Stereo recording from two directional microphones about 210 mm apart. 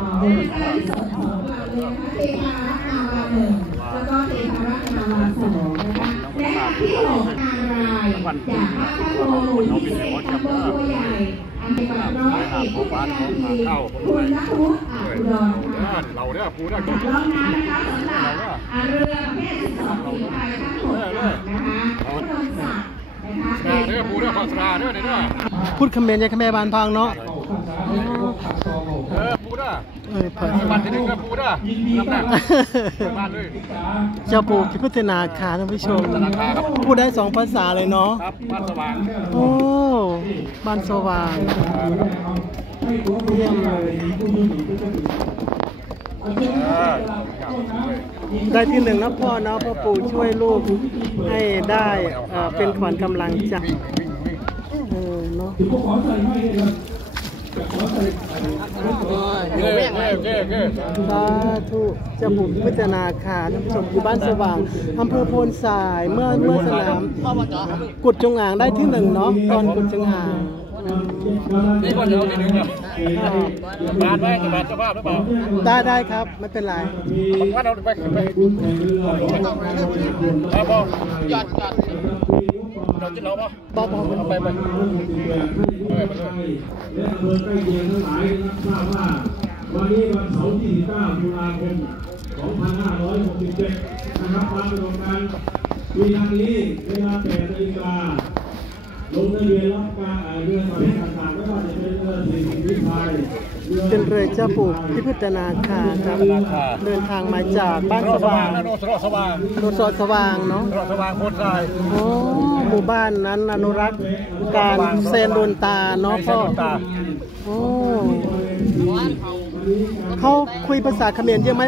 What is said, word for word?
เดี๋ยวที่ได้ส่งของเราเลยนะคะเทพารัตนาวาหนึ่งแล้วก็เทพารัตนาวาสองนะคะและที่หกนารายจากบ้านท่าโพหมู่ที่สิบเอ็ดตำบลบัวใหญ่อำเภอปากร้อยเอกผู้การทีคุณณพุทธอุดรค่ะเราเนี่ยพูดได้ก็ลองน้ำนะคะสำหรับเรือประเภทสิบสองฝีพายทั้งหมดนะคะผู้นำศักดิ์นะคะเนี่ยพูดได้ภาษาเนี่ยเนี่ยพูดคำเมนยังคำเมนบานพังเนาะเออพูดได้เออบ้านที่นี่ก็พูดได้รับแรกบ้านเลยเจ้าปู่พิพัฒนาคาท่านผู้ชมพูดได้สองภาษาเลยเนาะครับบ้านสว่างโอ้บ้านสว่างเยี่ยมเลยได้ที่หนึ่งนะพ่อเนาะพ่อปู่ช่วยลูกให้ได้เป็นขวัญกำลังใจเออเนาะสาธุเจ้าปู่พิจารณาค่ะท่านผู้ชมอยู่บ้านสว่างอำเภอโพนทรายเมื่อเมื่อสนามกุดจงอางได้ที่หนึ่งเนาะตอนกุดจงอางนี่คนเดียวที่หนึ่งครับบาทไหมบาทเจ้าภาพหรือเปล่าได้ได้ครับไม่เป็นไรว่าเราไปไปแล้วพอยอดยอดเราจะเราปะบอกบอกไปไปวันนี้วันเสาร์ที่สิบเก้าตุลาคมสองพันห้าร้อยหกสิบเจ็ดนะครับตามกำหนดการมีทางนี้เวลาแปดนาฬิกาลงทะเบียนรับการเรือประเภทต่างๆไม่ว่าจะเป็นเรือสี่สิบฝีพายเป็นเรือเจ้าปู่พิพิธนาคาครับเดินทางมาจากบ้านสว่างโนสสว่างโนสสว่างเนาะสว่างโพนทรายโอ้หมู่บ้านนั้นอนุรักษ์การเซนโดนตาเนาะพ่อโอ้เขาคุยภาษาเขมรเยอะไหม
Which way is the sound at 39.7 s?
25° left (ahead or behind).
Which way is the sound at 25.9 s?
20° left (ahead or behind).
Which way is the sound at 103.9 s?
10° left (ahead or behind).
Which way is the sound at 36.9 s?
30° left (ahead or behind).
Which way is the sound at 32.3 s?
20° left (ahead or behind).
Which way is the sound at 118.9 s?
20° right (ahead or behind).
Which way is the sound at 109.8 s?
20° left (ahead or behind).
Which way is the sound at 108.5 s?
30° left (ahead or behind).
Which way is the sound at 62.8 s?
15° left (ahead or behind).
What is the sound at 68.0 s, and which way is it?
Speech, 25° left (ahead or behind).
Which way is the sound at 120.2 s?
15° left (ahead or behind).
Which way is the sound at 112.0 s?
15° left (ahead or behind).